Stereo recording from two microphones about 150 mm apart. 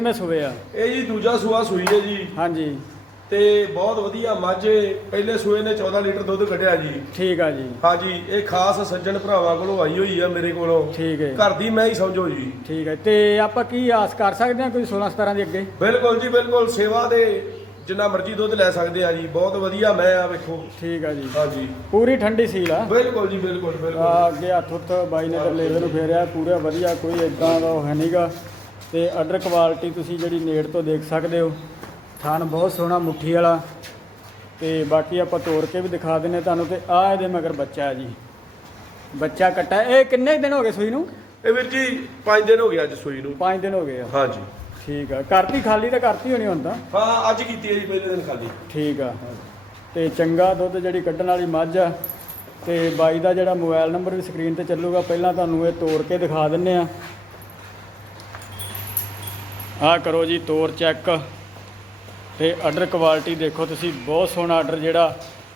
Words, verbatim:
ਮੈਂ ਸੂਏ ਆ ਇਹ ਜੀ ਦੂਜਾ ਸੂਆ ਸੂਈ ਹੈ ਜੀ। ਹਾਂਜੀ ਤੇ ਬਹੁਤ ਵਧੀਆ ਮੱਝ ਪਹਿਲੇ ਸੂਏ ਨੇ ਚੌਦਾਂ ਲੀਟਰ ਦੁੱਧ ਕੱਢਿਆ ਜੀ। ਠੀਕ ਆ ਜੀ। ਹਾਂਜੀ ਇਹ ਖਾਸ ਸੱਜਣ ਭਰਾਵਾਂ ਕੋਲੋਂ ਆਈ ਹੋਈ ਆ ਮੇਰੇ ਕੋਲੋਂ। ਠੀਕ ਹੈ ਘਰ ਦੀ ਮੈਂ ਹੀ ਸਮਝੋ ਜੀ। ਠੀਕ ਹੈ ਤੇ ਆਪਾਂ ਕੀ ਆਸ ਕਰ ਸਕਦੇ ਹਾਂ ਕੋਈ ਸੋਲਾਂ ਸਤਾਰਾਂ ਦੀ ਅੱਗੇ? ਬਿਲਕੁਲ ਜੀ ਬਿਲਕੁਲ ਸੇਵਾ ਦੇ ਜਿੰਨਾ ਮਰਜ਼ੀ ਦੁੱਧ ਲੈ ਸਕਦੇ ਆ ਜੀ। ਬਹੁਤ ਵਧੀਆ ਮੈਂ ਆ ਵੇਖੋ। ਠੀਕ ਆ ਜੀ। ਹਾਂਜੀ ਪੂਰੀ ਠੰਡੀ ਸੀਲ ਆ। ਬਿਲਕੁਲ ਜੀ ਬਿਲਕੁਲ ਬਿਲਕੁਲ ਅੱਗੇ ਹੱਥ ਹੁੱਥ ਬਾਈ ਨੇ ਦਰਲੇਵੇ ਨੂੰ ਫੇਰਿਆ ਪੂਰਾ ਵਧੀਆ ਕੋਈ ਇਦਾਂ ਦਾ ਉਹ ਹੈ ਨਹੀਂਗਾ। ਤੇ ਅਡਰ ਕੁਆਲਿਟੀ ਤੁਸੀਂ ਜਿਹੜੀ ਨੇੜ ਤੋਂ ਦੇਖ ਸਕਦੇ ਹੋ। ਥਣ ਬਹੁਤ ਸੋਹਣਾ ਮੁੱਠੀ ਵਾਲਾ ਤੇ ਬਾਕੀ ਆਪਾਂ ਤੋੜ ਕੇ ਵੀ ਦਿਖਾ ਦਿੰਨੇ ਤੁਹਾਨੂੰ। ਤੇ ਆਹ ਇਹਦੇ ਮਗਰ ਬੱਚਾ ਹੈ ਜੀ। ਬੱਚਾ ਕੱਟਾ ਇਹ ਕਿੰਨੇ ਦਿਨ ਹੋ ਗਏ ਸੂਈ ਨੂੰ? ਇਹ ਵੀਰ ਜੀ ਪੰਜ ਦਿਨ ਹੋ ਗਏ ਅੱਜ ਸੂਈ ਨੂੰ। ਪੰਜ ਦਿਨ ਹੋ ਗਏ ਆ। ਹਾਂਜੀ ਠੀਕ ਆ। ਕਰਤੀ ਖਾਲੀ ਤਾਂ ਕਰਤੀ ਹੋਣੀ ਹੁਣ ਤਾਂ? ਹਾਂ ਅੱਜ ਕੀਤੀ ਹੈ ਜੀ ਪਹਿਲੇ ਦਿਨ ਖਾਲੀ। ਠੀਕ ਆ। ਤੇ ਚੰਗਾ ਦੁੱਧ ਜਿਹੜੀ ਕੱਢਣ ਵਾਲੀ ਮੱਝ ਆ। ਤੇ ਬਾਈ ਦਾ ਜਿਹੜਾ ਮੋਬਾਈਲ ਨੰਬਰ ਵੀ ਸਕਰੀਨ ਤੇ ਚੱਲੂਗਾ। ਪਹਿਲਾਂ ਤੁਹਾਨੂੰ ਇਹ ਤੋੜ ਕੇ ਦਿਖਾ ਦਿੰਨੇ ਆ। ਆਹ ਕਰੋ ਜੀ ਤੋੜ ਚੈੱਕ। ਤੇ ਆਰਡਰ ਕੁਆਲਿਟੀ ਦੇਖੋ ਤੁਸੀਂ ਬਹੁਤ ਸੋਹਣਾ ਆਰਡਰ ਜਿਹੜਾ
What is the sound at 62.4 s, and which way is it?
Speech, 5° left (ahead or behind).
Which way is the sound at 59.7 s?
10° left (ahead or behind).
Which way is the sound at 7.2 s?
10° left (ahead or behind).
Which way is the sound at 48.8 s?
10° left (ahead or behind).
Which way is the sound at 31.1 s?
5° left (ahead or behind).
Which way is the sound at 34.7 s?
10° left (ahead or behind).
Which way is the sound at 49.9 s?
10° left (ahead or behind).